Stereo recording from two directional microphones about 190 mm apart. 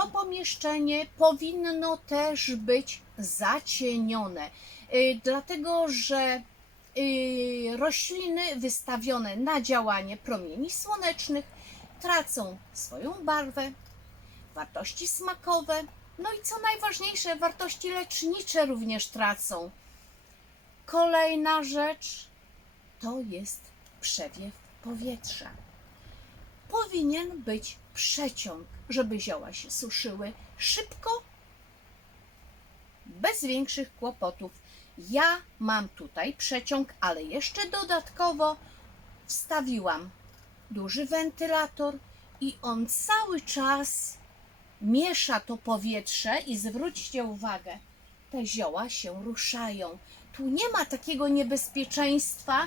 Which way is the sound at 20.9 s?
10° right (ahead or behind).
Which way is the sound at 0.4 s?
15° right (ahead or behind).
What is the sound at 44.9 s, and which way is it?
A woman's voice, 15° right (ahead or behind).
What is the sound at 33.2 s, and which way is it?
Speech, 15° right (ahead or behind).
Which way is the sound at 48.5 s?
20° right (ahead or behind).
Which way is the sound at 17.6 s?
15° right (ahead or behind).